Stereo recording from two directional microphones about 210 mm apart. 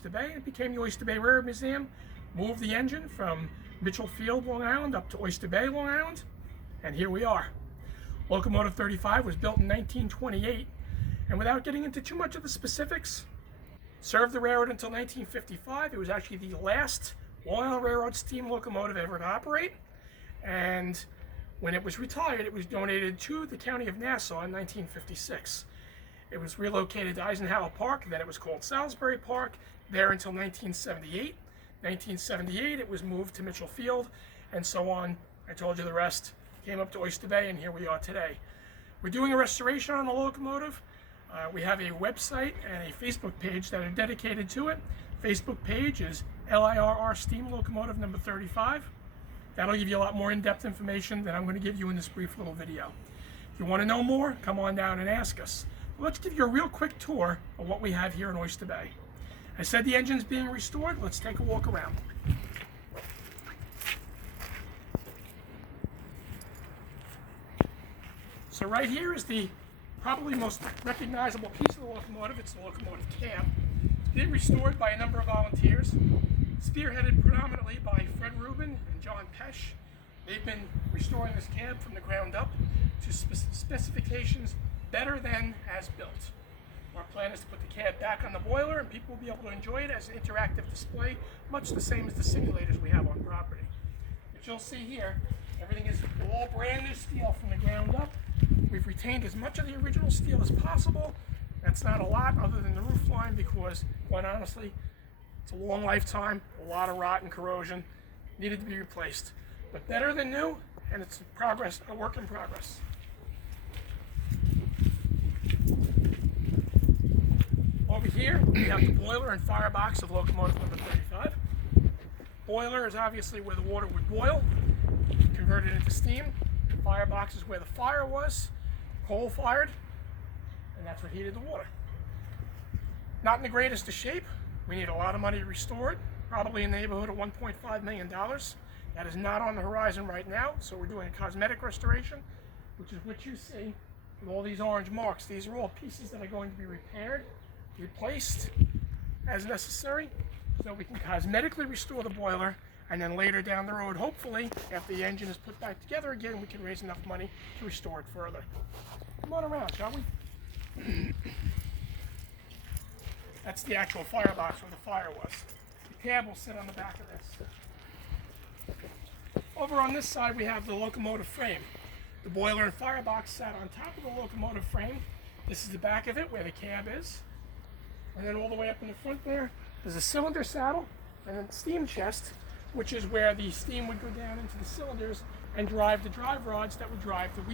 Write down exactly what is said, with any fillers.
Oyster Bay. It became the Oyster Bay Railroad Museum. Moved the engine from Mitchell Field, Long Island, up to Oyster Bay, Long Island, and here we are. Locomotive thirty-five was built in nineteen twenty-eight, and without getting into too much of the specifics, served the railroad until nineteen fifty-five. It was actually the last Long Island Railroad steam locomotive ever to operate, and when it was retired, it was donated to the County of Nassau in nineteen fifty-six. It was relocated to Eisenhower Park, then it was called Salisbury Park, there until nineteen seventy-eight. nineteen seventy-eight, it was moved to Mitchell Field, and so on. I told you the rest. Came up to Oyster Bay, and here we are today. We're doing a restoration on the locomotive. Uh, we have a website and a Facebook page that are dedicated to it. Facebook page is L I R R Steam Locomotive number thirty-five. That'll give you a lot more in-depth information than I'm going to give you in this brief little video. If you want to know more, come on down and ask us. But let's give you a real quick tour of what we have here in Oyster Bay. I said the engine's being restored. Let's take a walk around. So right here is the probably most recognizable piece of the locomotive. It's the locomotive cam. It's being restored by a number of volunteers, spearheaded predominantly by Fred Rubin and John Pesh. They've been restoring this cam from the ground up to spe specifications better than as built. Our plan is to put the cab back on the boiler, and people will be able to enjoy it as an interactive display, much the same as the simulators we have on property. But you'll see here, everything is all brand new steel from the ground up. We've retained as much of the original steel as possible. That's not a lot other than the roof line because, quite honestly, it's a long lifetime, a lot of rot and corrosion, needed to be replaced. But better than new, and it's a progress, a work in progress. Over here, we have the boiler and firebox of locomotive number thirty-five. Boiler is obviously where the water would boil, converted into steam. Firebox is where the fire was, coal-fired, and that's what heated the water. Not in the greatest of shape. We need a lot of money to restore it, probably in the neighborhood of one point five million dollars. That is not on the horizon right now, so we're doing a cosmetic restoration, which is what you see with all these orange marks. These are all pieces that are going to be repaired, replaced as necessary, so we can cosmetically restore the boiler, and then later down the road, hopefully, after the engine is put back together again, we can raise enough money to restore it further. Come on around, shall we? That's the actual firebox where the fire was. The cab will sit on the back of this. Over on this side, we have the locomotive frame. The boiler and firebox sat on top of the locomotive frame. This is the back of it, where the cab is. And then all the way up in the front there, there's a cylinder saddle and a steam chest, which is where the steam would go down into the cylinders and drive the drive rods that would drive the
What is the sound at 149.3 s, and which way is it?
Speech, 15° left (ahead or behind).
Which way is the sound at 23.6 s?
Centre (ahead or behind).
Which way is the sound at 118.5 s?
5° right (ahead or behind).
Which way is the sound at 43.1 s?
5° right (ahead or behind).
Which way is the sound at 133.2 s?
5° left (ahead or behind).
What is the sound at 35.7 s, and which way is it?
Speech, 5° right (ahead or behind).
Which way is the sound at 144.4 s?
Centre (ahead or behind).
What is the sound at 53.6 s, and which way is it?
A man's voice, 5° right (ahead or behind).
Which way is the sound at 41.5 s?
5° right (ahead or behind).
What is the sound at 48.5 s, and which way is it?
A man's voice, 5° right (ahead or behind).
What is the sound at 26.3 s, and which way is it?
Speech, centre (ahead or behind).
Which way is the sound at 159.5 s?
5° right (ahead or behind).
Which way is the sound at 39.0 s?
5° right (ahead or behind).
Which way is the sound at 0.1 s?
Centre (ahead or behind).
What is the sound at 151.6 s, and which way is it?
Speech, 25° left (ahead or behind).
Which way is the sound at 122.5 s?
15° left (ahead or behind).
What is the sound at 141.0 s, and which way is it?
Speech, 5° left (ahead or behind).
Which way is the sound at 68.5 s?
Centre (ahead or behind).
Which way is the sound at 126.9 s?
Centre (ahead or behind).